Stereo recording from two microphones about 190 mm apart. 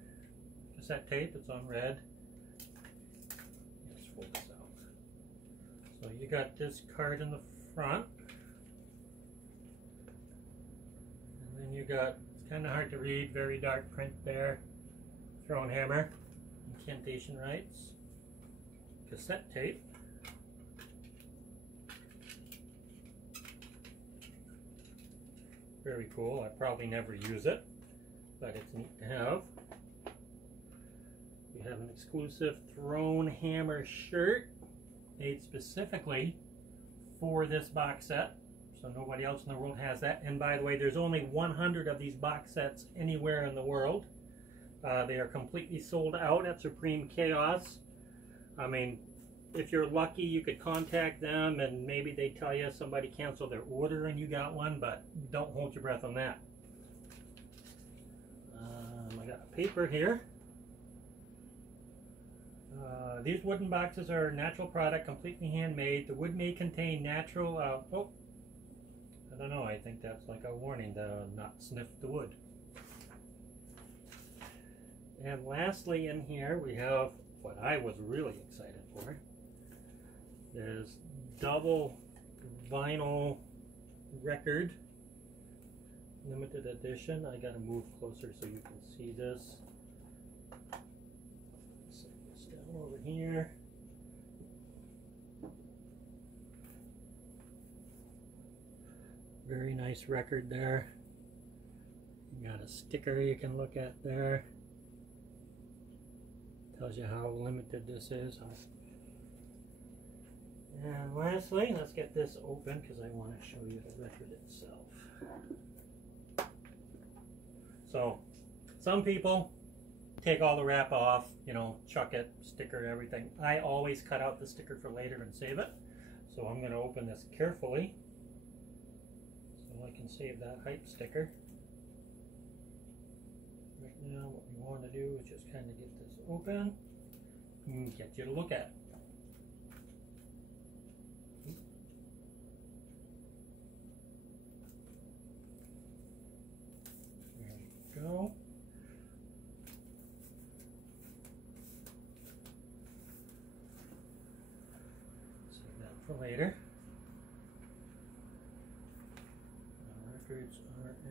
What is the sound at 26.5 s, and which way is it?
Speech, 20° right (ahead or behind).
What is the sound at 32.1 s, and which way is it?
Speech, 5° right (ahead or behind).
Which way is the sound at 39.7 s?
15° right (ahead or behind).